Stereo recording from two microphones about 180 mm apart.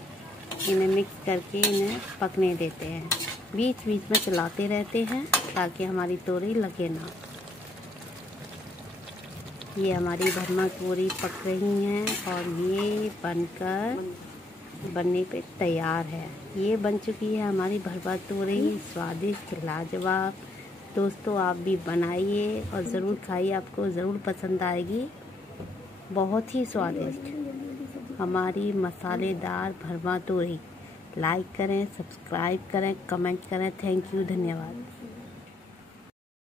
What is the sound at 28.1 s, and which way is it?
Speech, 15° left (ahead or behind).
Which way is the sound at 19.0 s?
20° left (ahead or behind).